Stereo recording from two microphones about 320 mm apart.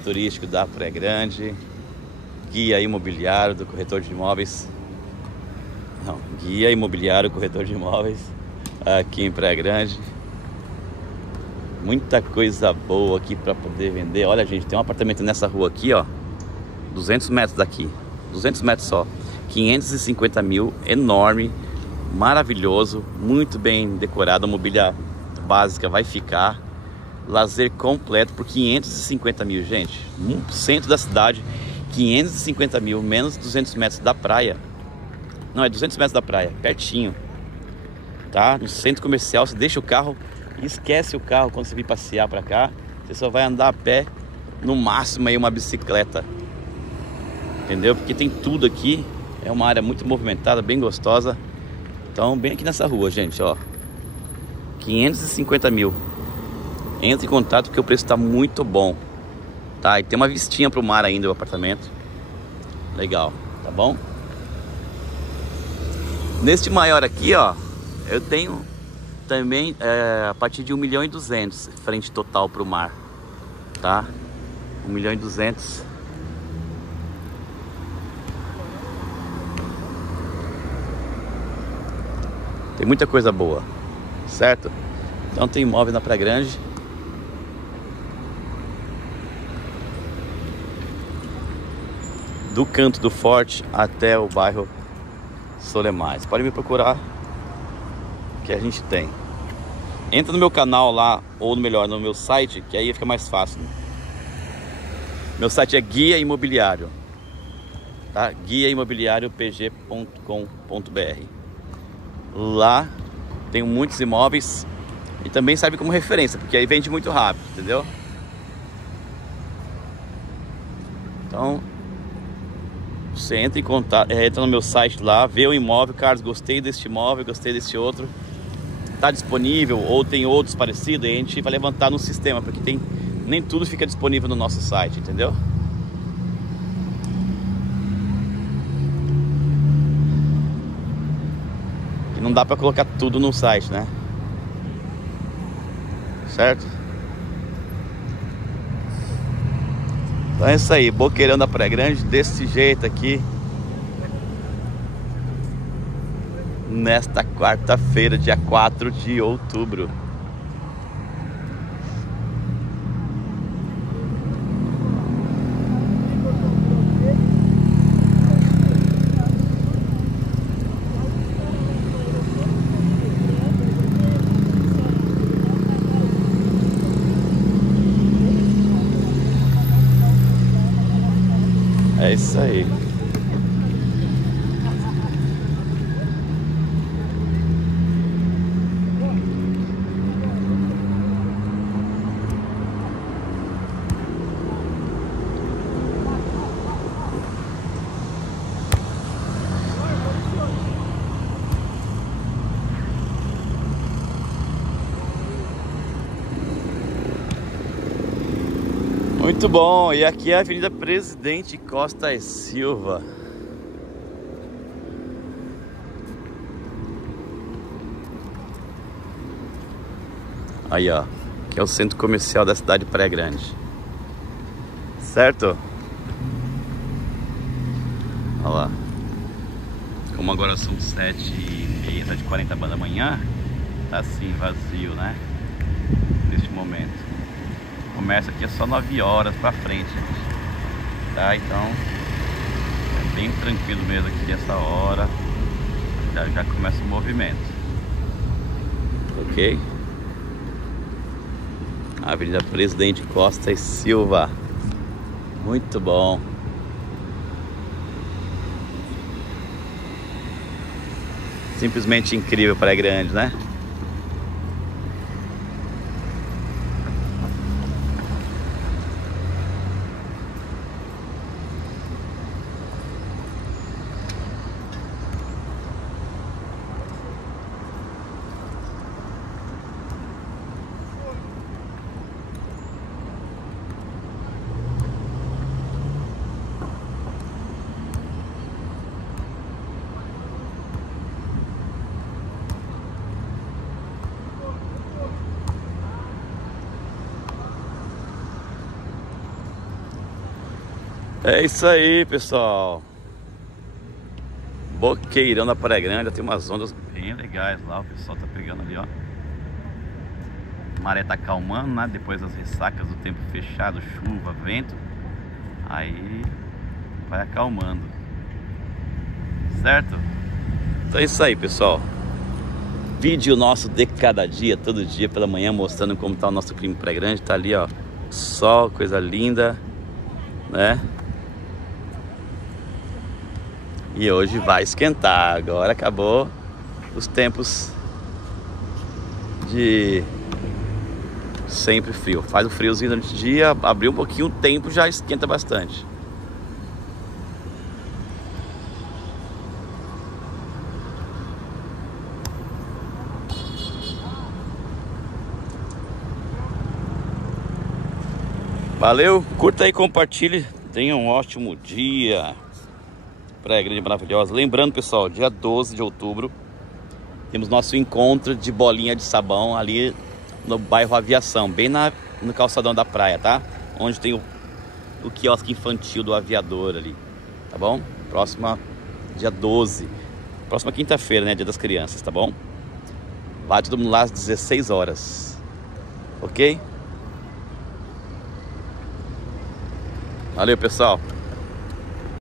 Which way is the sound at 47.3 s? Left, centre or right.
Right.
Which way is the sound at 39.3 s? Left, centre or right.
Centre.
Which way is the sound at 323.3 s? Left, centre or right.
Centre.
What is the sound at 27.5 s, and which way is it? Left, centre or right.
Speech, centre.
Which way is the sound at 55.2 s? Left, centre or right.
Right.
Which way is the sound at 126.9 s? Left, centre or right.
Centre.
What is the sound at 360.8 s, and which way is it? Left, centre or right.
Speech, right.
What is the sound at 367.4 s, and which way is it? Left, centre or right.
Speech, centre.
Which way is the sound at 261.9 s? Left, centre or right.
Centre.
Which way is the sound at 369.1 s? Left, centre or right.
Centre.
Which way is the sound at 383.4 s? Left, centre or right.
Centre.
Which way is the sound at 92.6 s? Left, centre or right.
Centre.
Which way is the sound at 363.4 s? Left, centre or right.
Centre.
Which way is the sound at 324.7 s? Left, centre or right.
Centre.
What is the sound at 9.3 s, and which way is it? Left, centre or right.
Speech, centre.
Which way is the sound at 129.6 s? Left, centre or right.
Centre.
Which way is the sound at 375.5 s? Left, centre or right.
Centre.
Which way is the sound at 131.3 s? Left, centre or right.
Centre.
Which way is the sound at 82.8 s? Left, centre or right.
Centre.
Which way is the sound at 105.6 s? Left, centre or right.
Centre.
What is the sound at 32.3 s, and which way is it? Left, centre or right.
Speech, centre.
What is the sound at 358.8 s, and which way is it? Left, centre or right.
Speech, centre.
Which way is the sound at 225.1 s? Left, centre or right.
Centre.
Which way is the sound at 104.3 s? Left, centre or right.
Right.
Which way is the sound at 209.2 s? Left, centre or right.
Centre.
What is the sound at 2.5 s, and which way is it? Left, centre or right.
Speech, centre.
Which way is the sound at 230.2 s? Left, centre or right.
Centre.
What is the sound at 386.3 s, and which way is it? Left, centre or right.
Speech, centre.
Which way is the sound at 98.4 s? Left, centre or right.
Centre.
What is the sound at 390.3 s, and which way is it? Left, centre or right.
Speech, centre.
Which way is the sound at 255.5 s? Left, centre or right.
Centre.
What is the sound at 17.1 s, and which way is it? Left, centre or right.
Speech, centre.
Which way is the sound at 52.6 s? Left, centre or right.
Centre.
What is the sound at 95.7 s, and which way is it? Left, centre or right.
Speech, centre.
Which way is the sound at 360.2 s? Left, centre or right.
Right.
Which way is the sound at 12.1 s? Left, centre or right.
Centre.